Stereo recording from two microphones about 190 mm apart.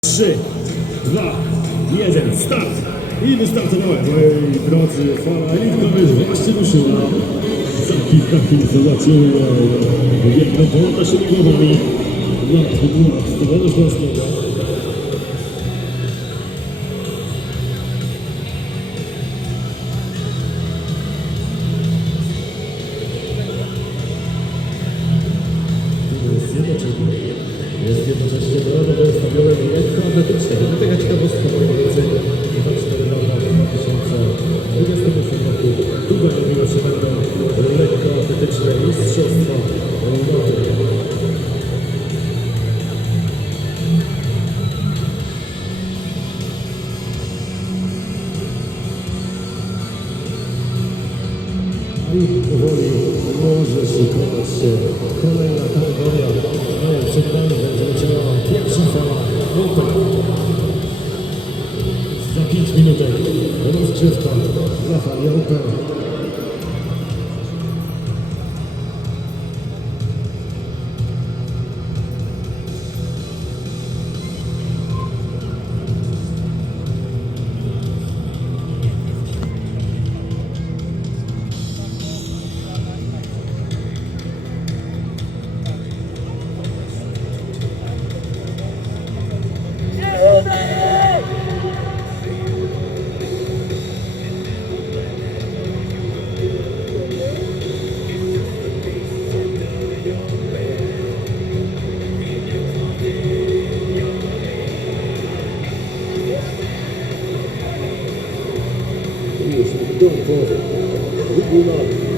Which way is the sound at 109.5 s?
70° right (ahead or behind).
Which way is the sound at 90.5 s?
70° right (ahead or behind).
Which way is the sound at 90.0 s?
70° right (ahead or behind).